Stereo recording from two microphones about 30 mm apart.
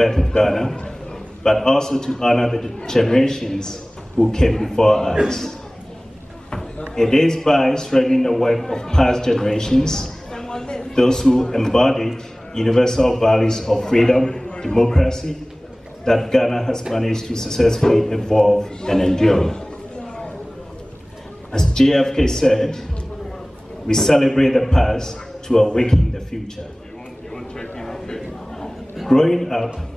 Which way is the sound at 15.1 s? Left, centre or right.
Centre.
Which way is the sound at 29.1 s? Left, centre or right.
Centre.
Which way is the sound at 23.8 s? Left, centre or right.
Centre.